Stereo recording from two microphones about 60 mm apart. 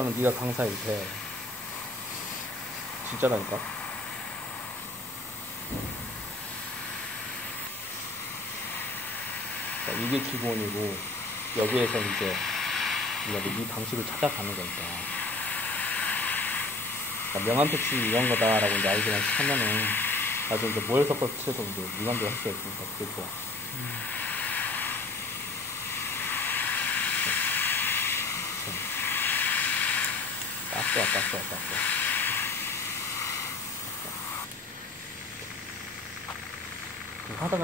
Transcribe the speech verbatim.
나는 네가 강사일 때 진짜라니까. 그러니까 이게 기본이고 여기에서 이제 우리가 이 방식을 찾아가는 거니까. 그러니까 명암 패치 이런 거다라고 이제 알기만 하면은 나중에 이제 뭘 섞어서 칠해도 이제 미관도 할 수가 있으니까 그게 좋아. 음. 딱 좋아, 딱 좋아, 딱 좋아. 하다가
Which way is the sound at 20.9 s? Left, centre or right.
Right.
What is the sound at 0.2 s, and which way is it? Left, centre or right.
Speech, right.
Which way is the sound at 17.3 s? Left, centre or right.
Left.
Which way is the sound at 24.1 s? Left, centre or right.
Left.